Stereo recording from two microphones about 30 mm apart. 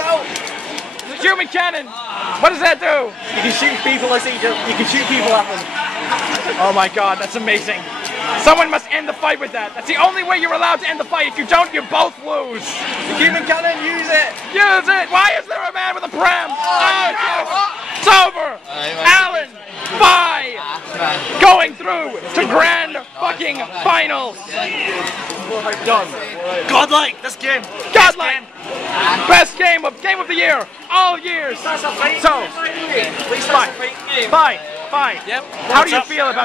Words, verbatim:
Human cannon! What does that do? You can shoot people as you you can shoot people at them. Oh my god, that's amazing. Someone must end the fight with that. That's the only way you're allowed to end the fight. If you don't, you both lose. The human cannon, use it! Use it! Why is there a man with a pram? Oh, oh no. It's over! Alan, bye! Going through to grand fucking finals. Done. Godlike, this game. Godlike. Best game of game of the year, all years. So, bye, bye, bye. Yep. How do you feel about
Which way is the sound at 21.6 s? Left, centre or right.
Right.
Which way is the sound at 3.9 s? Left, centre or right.
Right.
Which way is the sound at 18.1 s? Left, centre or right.
Right.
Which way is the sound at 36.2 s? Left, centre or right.
Right.